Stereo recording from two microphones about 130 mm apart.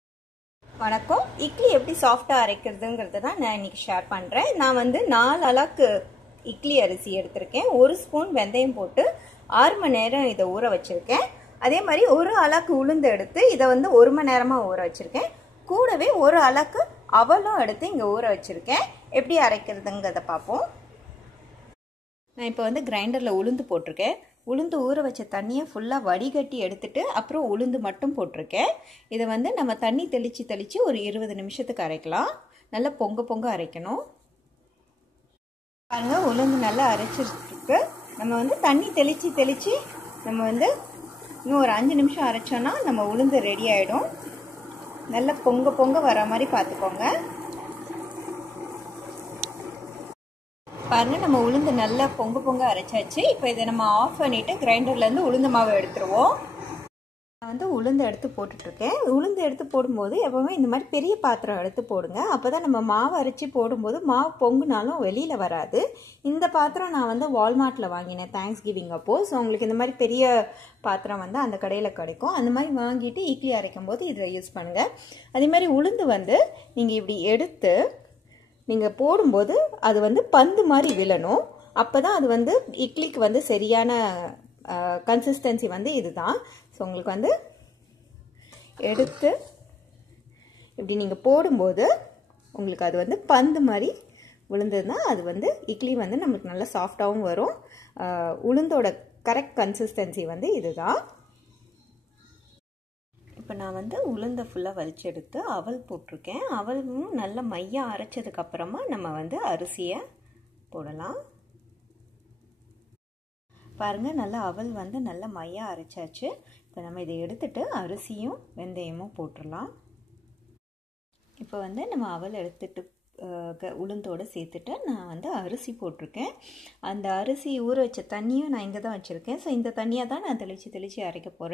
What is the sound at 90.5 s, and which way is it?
A woman's voice, 30° left (ahead or behind).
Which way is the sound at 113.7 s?
15° left (ahead or behind).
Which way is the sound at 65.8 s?
20° left (ahead or behind).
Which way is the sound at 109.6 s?
10° right (ahead or behind).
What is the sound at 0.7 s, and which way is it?
A woman's voice, 20° left (ahead or behind).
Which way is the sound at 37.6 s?
10° left (ahead or behind).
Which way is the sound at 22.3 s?
5° right (ahead or behind).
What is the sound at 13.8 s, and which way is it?
A woman's voice, centre (ahead or behind).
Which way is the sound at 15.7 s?
20° left (ahead or behind).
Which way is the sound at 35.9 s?
10° left (ahead or behind).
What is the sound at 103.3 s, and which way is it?
Speech, 15° right (ahead or behind).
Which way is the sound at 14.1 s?
15° left (ahead or behind).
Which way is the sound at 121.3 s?
5° left (ahead or behind).